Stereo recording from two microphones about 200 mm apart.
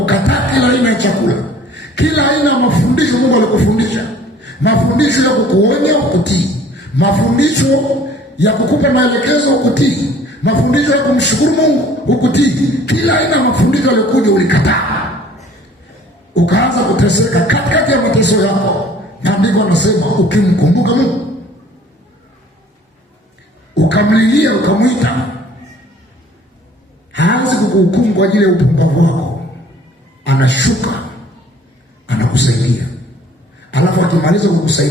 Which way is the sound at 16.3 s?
60° left (ahead or behind).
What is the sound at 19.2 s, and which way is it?
Speech, 60° left (ahead or behind).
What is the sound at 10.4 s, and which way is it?
Speech, 60° left (ahead or behind).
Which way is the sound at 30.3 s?
60° left (ahead or behind).